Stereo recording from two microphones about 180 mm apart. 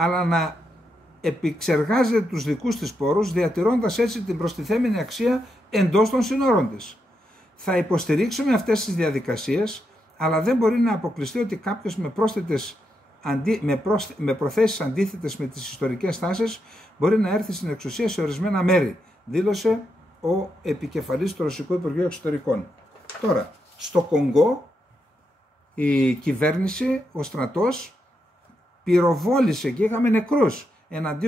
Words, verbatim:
αλλά να επεξεργάζεται τους δικούς της πόρους, διατηρώντας έτσι την προστιθέμενη αξία εντός των συνόρων της. Θα υποστηρίξουμε αυτές τις διαδικασίες, αλλά δεν μπορεί να αποκλειστεί ότι κάποιος με, πρόσθετες, αντί, με, προσ, με προθέσεις αντίθετες με τις ιστορικές τάσεις μπορεί να έρθει στην εξουσία σε ορισμένα μέρη, δήλωσε ο επικεφαλής του Ρωσικού Υπουργείου Εξωτερικών. Τώρα, στο Κονγκό η κυβέρνηση, ο στρατός, πυροβόλησε και είχαμε νεκρούς εναντίον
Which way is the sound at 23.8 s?
Centre (ahead or behind).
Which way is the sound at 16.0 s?
5° left (ahead or behind).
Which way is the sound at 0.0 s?
5° left (ahead or behind).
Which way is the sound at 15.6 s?
5° left (ahead or behind).